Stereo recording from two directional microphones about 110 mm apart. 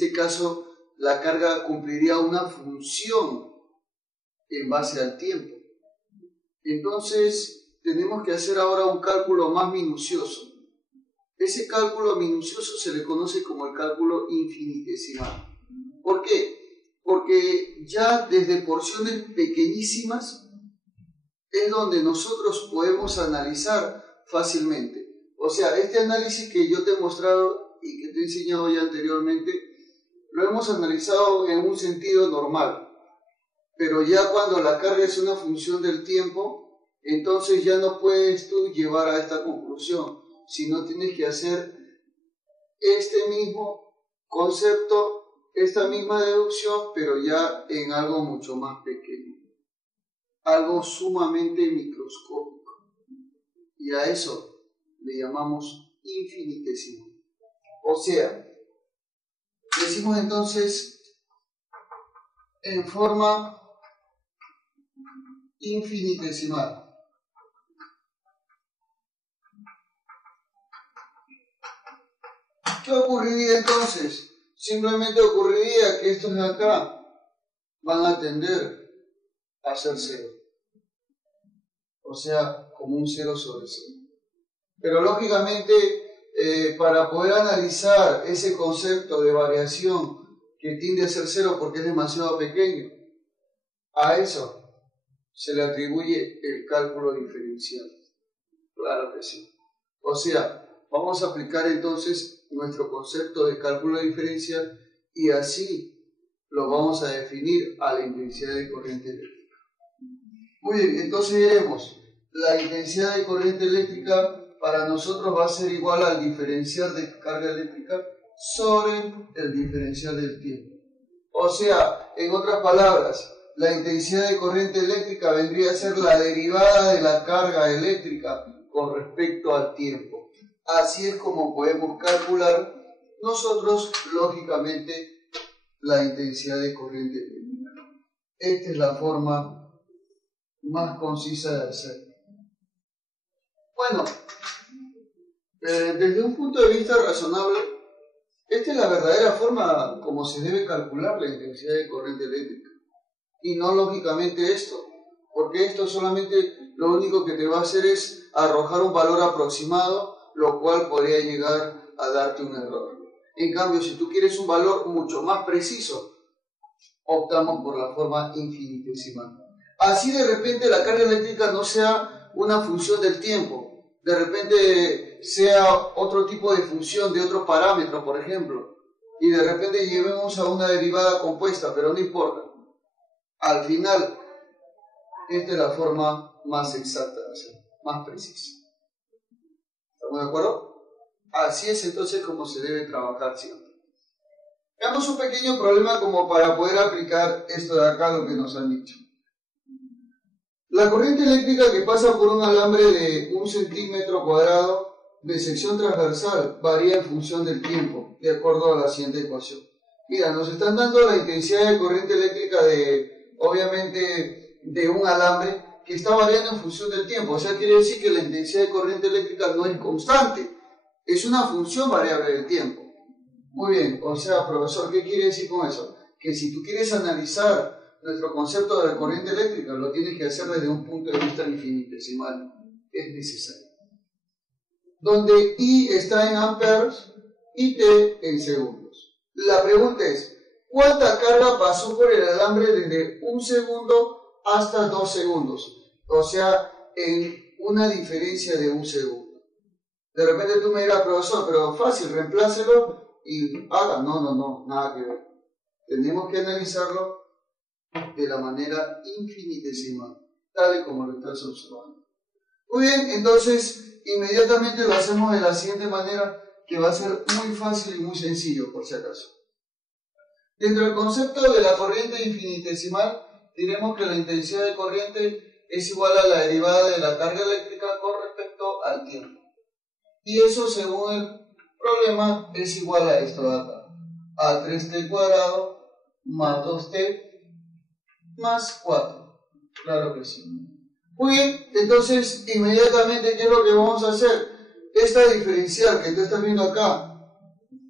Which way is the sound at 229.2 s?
Centre (ahead or behind).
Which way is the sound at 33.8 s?
Centre (ahead or behind).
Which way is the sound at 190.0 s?
Centre (ahead or behind).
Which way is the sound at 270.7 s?
Centre (ahead or behind).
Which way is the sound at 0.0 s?
Centre (ahead or behind).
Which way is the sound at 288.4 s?
Centre (ahead or behind).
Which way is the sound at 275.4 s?
Centre (ahead or behind).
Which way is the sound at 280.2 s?
Centre (ahead or behind).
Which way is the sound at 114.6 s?
Centre (ahead or behind).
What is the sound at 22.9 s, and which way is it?
A man's voice, centre (ahead or behind).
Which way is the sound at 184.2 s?
Centre (ahead or behind).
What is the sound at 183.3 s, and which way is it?
A man's voice, centre (ahead or behind).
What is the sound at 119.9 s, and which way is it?
A man's voice, centre (ahead or behind).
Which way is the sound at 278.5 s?
Centre (ahead or behind).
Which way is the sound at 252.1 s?
Centre (ahead or behind).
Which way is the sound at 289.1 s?
Centre (ahead or behind).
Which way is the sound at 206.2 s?
Centre (ahead or behind).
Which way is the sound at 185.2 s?
Centre (ahead or behind).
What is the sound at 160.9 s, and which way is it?
A man's voice, centre (ahead or behind).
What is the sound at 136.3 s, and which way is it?
A man's voice, centre (ahead or behind).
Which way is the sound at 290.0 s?
Centre (ahead or behind).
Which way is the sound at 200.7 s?
Centre (ahead or behind).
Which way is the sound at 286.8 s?
Centre (ahead or behind).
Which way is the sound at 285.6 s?
Centre (ahead or behind).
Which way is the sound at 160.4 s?
Centre (ahead or behind).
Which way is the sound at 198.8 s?
Centre (ahead or behind).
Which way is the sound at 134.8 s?
Centre (ahead or behind).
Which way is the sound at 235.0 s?
Centre (ahead or behind).